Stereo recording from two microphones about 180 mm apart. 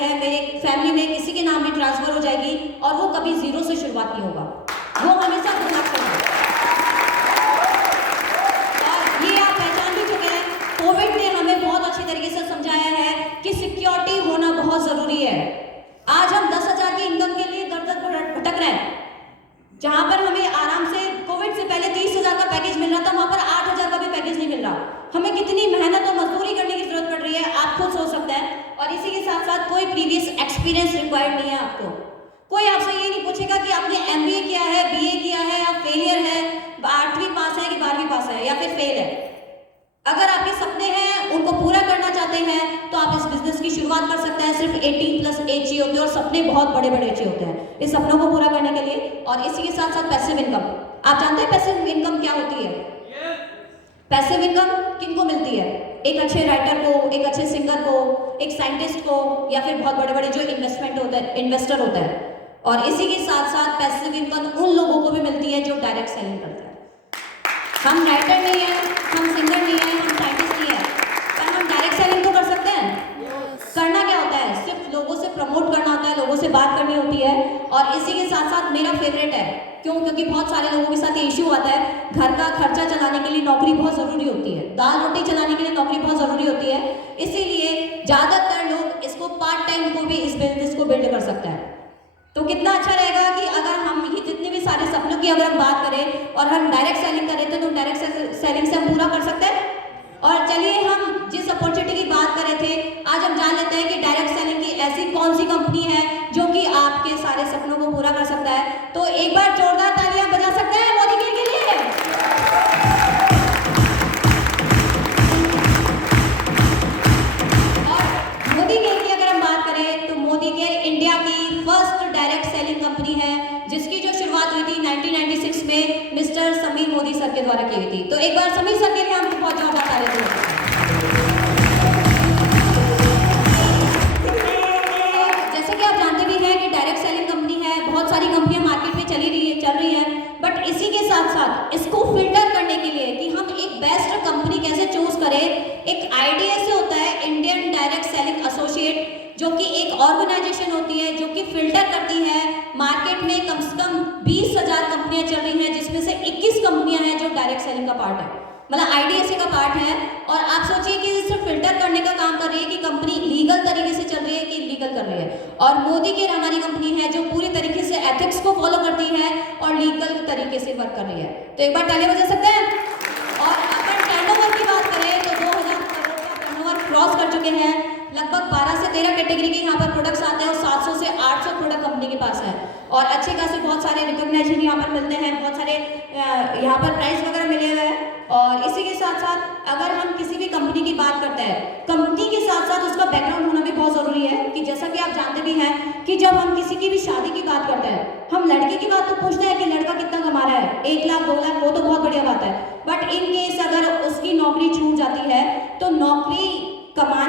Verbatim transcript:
है, मेरे फैमिली में किसी के नाम में ट्रांसफर हो जाएगी और वो कभी जीरो से शुरुआत नहीं होगा, वो हमेशा गुना करना। और ये आप पहचान भी चुके हैं, कोविड ने हमें बहुत अच्छी तरीके से समझाया है कि सिक्योरिटी होना बहुत जरूरी है। आज हम दस हजार की इनकम के लिए दर दर भटक रहे हैं, जहां पर हमें आराम से कोविड से पहले तीस हजार का पैकेज मिल रहा था, वहां पर आठ हजार का भी पैकेज नहीं मिल रहा। हमें कितनी मेहनत और मजदूरी करने की जरूरत पड़ रही है, आप खुद सोच सकते हैं। और इसी के साथ साथ कोई प्रीवियस एक्सपीरियंस रिक्वायर्ड नहीं है आपको। कोई आपसे ये नहीं पूछेगा कि आपने एमबीए किया है, बीए किया है, आप फेलियर है, आठवीं पास है कि बारहवीं पास है या फिर फेल है। अगर आपके सपने हैं, उनको पूरा करना चाहते हैं, तो आप इस बिजनेस की शुरुआत कर सकते हैं। सिर्फ अठारह प्लस एज चाहिए होती है और सपने बहुत बड़े बड़े चाहिए होते हैं इस सपनों को पूरा करने के लिए। और इसी के साथ साथ पैसिव इनकम, आप जानते हैं पैसिव इनकम क्या होती है? पैसिव इनकम किनको मिलती है? एक अच्छे राइटर को, एक अच्छे सिंगर को, एक साइंटिस्ट को, या फिर बहुत बड़े बड़े जो इन्वेस्टमेंट होते हैं इन्वेस्टर होता है। और इसी के साथ साथ पैसिव इनकम उन लोगों को भी मिलती है जो डायरेक्ट सेलिंग करते हैं। हम राइटर नहीं है, हम सिंगर नहीं है, हम साइंटिस्ट नहीं है, पर हम डायरेक्ट सेलिंग तो कर सकते हैं। yes. करना क्या होता है? सिर्फ लोगों से प्रमोट करना होता है, लोगों से बात करनी होती है। और इसी के साथ साथ मेरा फेवरेट है, क्यों? क्योंकि बहुत सारे लोगों के साथ ये इश्यू आता है, घर का खर्चा चलाने के लिए नौकरी बहुत ज़रूरी होती है, दाल रोटी चलाने के लिए नौकरी बहुत ज़रूरी होती है। इसीलिए ज़्यादातर लोग इसको पार्ट टाइम को भी इस बिजनेस को बिल्ड कर सकते हैं। तो कितना अच्छा रहेगा कि अगर हम ये जितने भी सारे सपनों की अगर हम बात करें और हम डायरेक्ट सेलिंग करें तो डायरेक्ट सेलिंग से हम पूरा कर सकते हैं। और चलिए हम जिस अपॉर्चुनिटी की बात कर रहे थे, आज हम जान लेते हैं कि डायरेक्ट सेलिंग की ऐसी कौन सी कंपनी है जो कि आपके सारे सपनों को पूरा कर सकता है। तो एक बार जोरदार तालियां बजा सकते हैं मोदी के लिए। और मोदी केयर की अगर हम बात करें तो मोदी केयर इंडिया की फर्स्ट डायरेक्ट सेलिंग कंपनी है, जिसकी जो शुरुआत हुई थी नाइनटीन नाइंटी सिक्स में मिस्टर समीर मोदी सर के द्वारा की हुई थी। तो एक बार समीर सर के लिए हम बहुत जोरदार तालियां दें। जैसे कि आप जानते भी हैं कि डायरेक्ट सेलिंग कंपनी है, बहुत सारी कंपनियां मार्केट में चली रही है चल रही है बट इसी के साथ साथ इसको फिल्टर करने के लिए कि हम एक बेस्ट कंपनी कैसे चूज करें, एक आईडीए से होता है इंडियन डायरेक्ट सेलिंग एसोसिएट, जो कि एक ऑर्गेनाइजेशन होती है जो कि फिल्टर करती है। मार्केट में कम से कम बीस हजार कंपनियां चल रही हैं, जिसमें से इक्कीस कंपनियां हैं जो डायरेक्ट सेलिंग का पार्ट है, मतलब आईडीएसए का पार्ट है। और आप सोचिए कि सिर्फ फिल्टर करने का काम कर रही है कि कंपनी लीगल तरीके से चल रही है कि इलीगल कर रही है। और मोदी केयर हमारी कंपनी है जो पूरी तरीके से एथिक्स को फॉलो करती है और लीगल तरीके से वर्क कर रही है। तो एक बार तालियां बजा सकते हैं। और अपन टर्नओवर की बात करें तो दो हजार करोड़ का टर्नओवर क्रॉस कर चुके हैं। लगभग बारह से तेरह कैटेगरी के यहाँ पर प्रोडक्ट्स आते हैं और सात सौ से आठ सौ प्रोडक्ट कंपनी के पास है। और अच्छे खासे बहुत सारे रिकॉग्निशन यहाँ पर मिलते हैं, बहुत सारे यहाँ पर प्राइज वगैरह मिले हुए हैं। और इसी के साथ साथ अगर हम किसी भी कंपनी की बात करते हैं, कंपनी के साथ साथ उसका बैकग्राउंड होना भी बहुत ज़रूरी है। कि जैसा कि आप जानते भी हैं कि जब हम किसी की भी शादी की बात करते हैं, हम लड़के की बात तो पूछते हैं कि लड़का कितना कमा रहा है, एक लाख दो लाख, वो तो बहुत बढ़िया बात है। बट इन केस अगर उसकी नौकरी छूट जाती है तो नौकरी कमाने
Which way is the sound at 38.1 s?
35° right (ahead or behind).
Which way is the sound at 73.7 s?
30° right (ahead or behind).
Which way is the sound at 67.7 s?
25° right (ahead or behind).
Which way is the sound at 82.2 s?
30° right (ahead or behind).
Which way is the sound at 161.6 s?
30° right (ahead or behind).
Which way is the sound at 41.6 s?
35° right (ahead or behind).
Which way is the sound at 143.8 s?
30° right (ahead or behind).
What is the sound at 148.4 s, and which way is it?
A woman's voice, 30° right (ahead or behind).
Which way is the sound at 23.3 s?
35° right (ahead or behind).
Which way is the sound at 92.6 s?
30° right (ahead or behind).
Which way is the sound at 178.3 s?
30° right (ahead or behind).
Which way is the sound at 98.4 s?
30° right (ahead or behind).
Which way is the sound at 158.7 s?
30° right (ahead or behind).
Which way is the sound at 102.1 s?
30° right (ahead or behind).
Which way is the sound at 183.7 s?
35° right (ahead or behind).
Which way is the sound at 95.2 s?
30° right (ahead or behind).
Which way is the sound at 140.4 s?
30° right (ahead or behind).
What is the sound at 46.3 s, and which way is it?
A woman's voice, 35° right (ahead or behind).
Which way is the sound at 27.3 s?
35° right (ahead or behind).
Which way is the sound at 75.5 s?
30° right (ahead or behind).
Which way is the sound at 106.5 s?
30° right (ahead or behind).